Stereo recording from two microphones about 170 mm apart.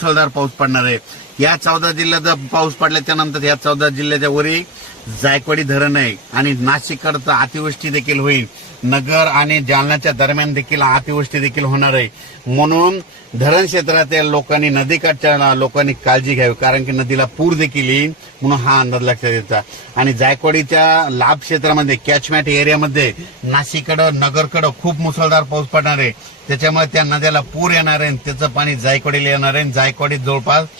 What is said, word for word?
मुसळधार पाऊस पडणार आहे. या चौदा जिल्ह्यात पाऊस पडल्याच्या नंतर या चौदा जिल्ह्याच्या वरी जायकवाडी धरण आहे आणि नाशिककडचं अतिवृष्टी देखील होईल. नगर आणि जालन्याच्या दरम्यान देखील अतिवृष्टी देखील होणार आहे. म्हणून धरण क्षेत्रातील लोकांनी नदीकाठच्या लोकांनी काळजी घ्यावी, कारण की नदीला पूर देखील येईल म्हणून हा अंदाज लक्षात येतात. आणि जायकवाडीच्या लाभ क्षेत्रामध्ये कॅचमेंट एरियामध्ये नाशिककडं नगरकडं खूप मुसळधार पाऊस पडणार आहे. त्याच्यामुळे त्या नद्याला पूर येणार आहे. त्याचं पाणी जायकवाडीला येणार आहे. जायकवाडी जवळपास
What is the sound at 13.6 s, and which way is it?
Speech, 45° right (ahead or behind).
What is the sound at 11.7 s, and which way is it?
Speech, 45° right (ahead or behind).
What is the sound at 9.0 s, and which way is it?
A man's voice, 35° right (ahead or behind).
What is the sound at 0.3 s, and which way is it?
A man's voice, 15° right (ahead or behind).